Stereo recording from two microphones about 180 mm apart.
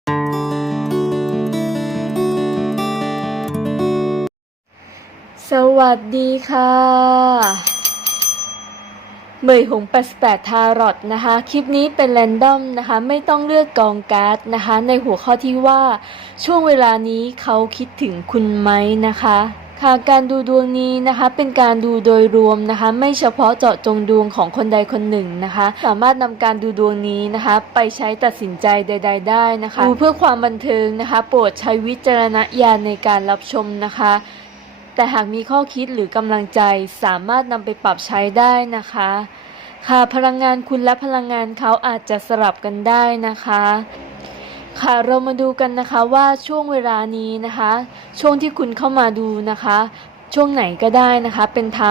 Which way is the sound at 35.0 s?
25° right (ahead or behind).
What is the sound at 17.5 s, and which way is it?
A woman's voice, 30° right (ahead or behind).